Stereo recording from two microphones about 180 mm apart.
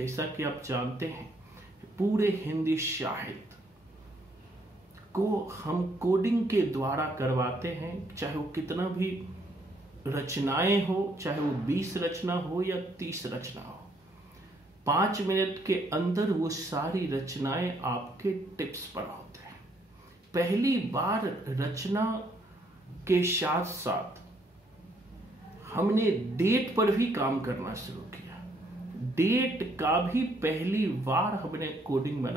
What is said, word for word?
जैसा कि आप जानते हैं पूरे हिंदी साहित्य को हम कोडिंग के द्वारा करवाते हैं, चाहे वो कितना भी रचनाएं हो, चाहे वो बीस रचना हो या तीस रचना हो, पांच मिनट के अंदर वो सारी रचनाएं आपके टिप्स पर होते हैं। पहली बार रचना के साथ साथ हमने डेट पर भी काम करना शुरू किया। डेट का भी पहली बार हमने कोडिंग बना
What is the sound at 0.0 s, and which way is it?
Speech, 15° right (ahead or behind).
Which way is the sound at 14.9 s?
15° right (ahead or behind).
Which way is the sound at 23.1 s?
15° right (ahead or behind).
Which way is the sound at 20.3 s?
15° right (ahead or behind).